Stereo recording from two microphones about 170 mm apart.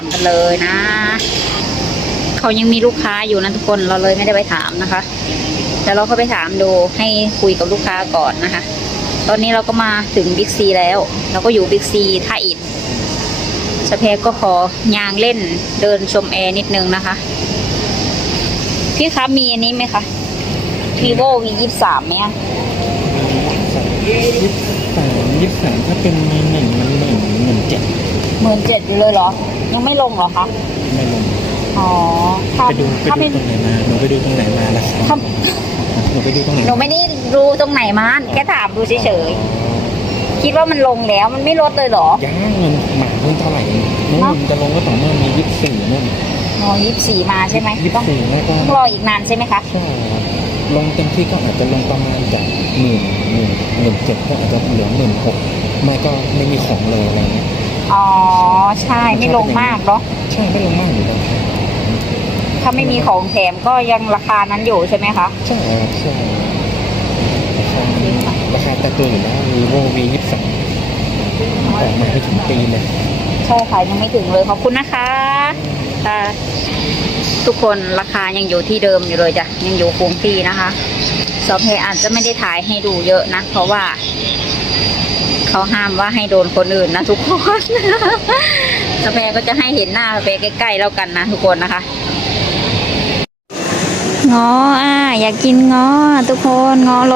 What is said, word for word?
กันเลยนะเขายังมีลูกค้าอยู่นะทุกคนเราเลยไม่ได้ไปถามนะคะเดี๋ยวเราเข้าไปถามดูให้คุยกับลูกค้าก่อนนะคะตอนนี้เราก็มาถึงบิ๊กซีแล้วเราก็อยู่บิ๊กซีท่าอิฐสเปกก็ขอยางเล่นเดินชมแอร์นิดนึงนะคะพี่คะมีอันนี้ไหมคะ vivo วียี่สิบสามไหมคะยี่สิบสามยี่สิบสามถ้าเป็นมีหนึ่งมันหนึ่งหนึ่งเจ็ดหมื่นเจ็ดอยู่เลยเหรอยังไม่ลงเหรอคะไม่ลงอ๋อไปดูไปดูตรงไหนมาหนูไปดูตรงไหนมาล่ะหนูไปดูตรงไหนหนูไม่ได้ดูตรงไหนมาแค่ถามดูเฉยๆคิดว่ามันลงแล้วมันไม่ลดเลยเหรอยังมันหมาเพิ่งเท่าไหร่นู่นจะลงก็ต่อเมื่อมียี่สิบสี่นู่นอ๋อยี่สิบสี่มาใช่ไหมต้องรออีกนานใช่ไหมคะใช่ลงเต็มที่ก็อาจจะลงประมาณจากหมื่นหมื่นหนึ่งเจ็ดก็อาจจะเหลือหมื่นหกไม่ก็ไม่มีของเลยอะไรเงี้ยอ๋อใช่ไม่ลงมากเนาะใช่ไม่ลงมากอยู่แล้วถ้าไม่มีของแถมก็ยังราคานั้นอยู่ใช่ไหมคะใช่ใช่ราคาราคาแต่ตัวอยู่แล้ว vivo วียี่สิบสามออกมาให้ถึงปีเลยใช่ค่ะยังไม่ถึงเลยขอบคุณนะคะทุกคนราคายังอยู่ที่เดิมอยู่เลยจ้ะยังอยู่คงที่นะคะซอฟต์แวร์อาจจะไม่ได้ถ่ายให้ดูเยอะนะเพราะว่าเขาห้ามว่าให้โดนคนอื่นนะทุกคนซอฟต์แวร์ก็จะให้เห็นหน้าไปใกล้ๆแล้วกันนะทุกคนนะคะง้ออ่ะอยากกินง้อทุกคนง้อ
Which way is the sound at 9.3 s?
5° left (ahead or behind).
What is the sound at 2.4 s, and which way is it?
Speech, centre (ahead or behind).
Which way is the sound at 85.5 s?
5° left (ahead or behind).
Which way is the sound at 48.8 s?
10° left (ahead or behind).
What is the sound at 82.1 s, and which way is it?
Speech, 20° left (ahead or behind).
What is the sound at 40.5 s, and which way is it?
Speech, 5° left (ahead or behind).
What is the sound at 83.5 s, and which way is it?
Speech, 10° left (ahead or behind).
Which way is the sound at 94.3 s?
5° right (ahead or behind).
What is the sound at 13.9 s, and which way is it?
Speech, 5° left (ahead or behind).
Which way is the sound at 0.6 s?
Centre (ahead or behind).